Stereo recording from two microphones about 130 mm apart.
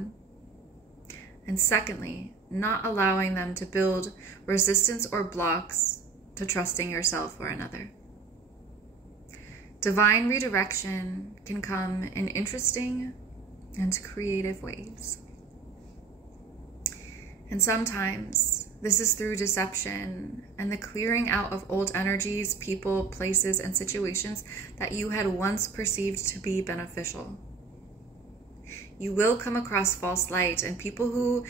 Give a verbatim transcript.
And secondly, not allowing them to build resistance or blocks to trusting yourself or another. Divine redirection can come in interesting and creative ways. And sometimes this is through deception and the clearing out of old energies, people, places, and situations that you had once perceived to be beneficial. You will come across false light and people who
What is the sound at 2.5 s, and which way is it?
Speech, 20° left (ahead or behind).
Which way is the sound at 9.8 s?
20° left (ahead or behind).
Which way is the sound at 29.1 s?
20° left (ahead or behind).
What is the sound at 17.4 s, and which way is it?
A woman's voice, 20° left (ahead or behind).